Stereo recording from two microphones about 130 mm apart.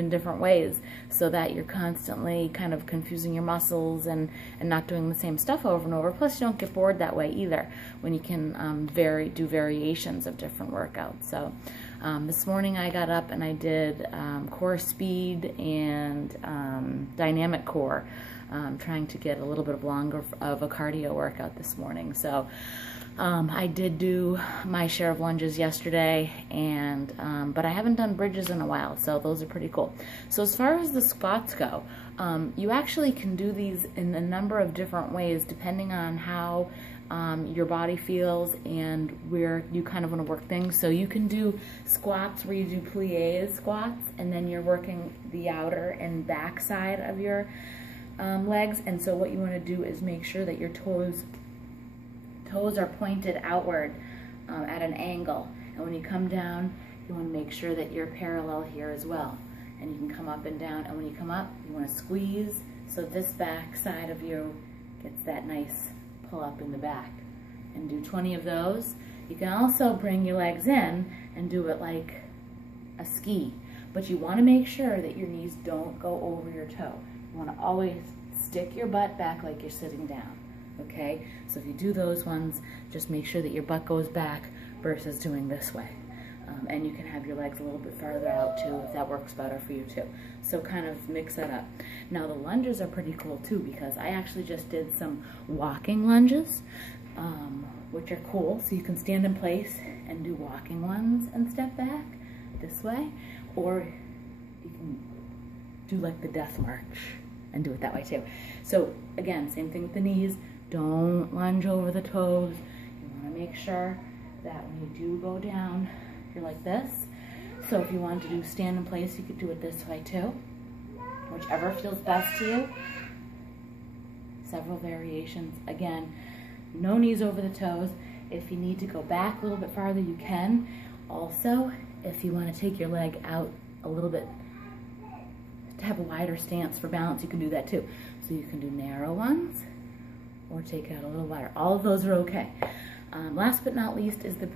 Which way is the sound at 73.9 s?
20° right (ahead or behind).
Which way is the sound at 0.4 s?
10° left (ahead or behind).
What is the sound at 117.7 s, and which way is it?
Speech, 10° right (ahead or behind).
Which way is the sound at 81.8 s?
25° right (ahead or behind).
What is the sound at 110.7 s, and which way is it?
Speech, 15° right (ahead or behind).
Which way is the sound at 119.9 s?
Centre (ahead or behind).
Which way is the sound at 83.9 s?
20° right (ahead or behind).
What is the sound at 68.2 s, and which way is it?
Speech, centre (ahead or behind).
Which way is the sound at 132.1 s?
20° right (ahead or behind).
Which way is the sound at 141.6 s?
20° right (ahead or behind).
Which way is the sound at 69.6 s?
20° right (ahead or behind).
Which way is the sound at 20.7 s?
10° left (ahead or behind).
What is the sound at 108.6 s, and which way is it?
Speech, 15° right (ahead or behind).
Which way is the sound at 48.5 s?
15° right (ahead or behind).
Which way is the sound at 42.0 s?
20° right (ahead or behind).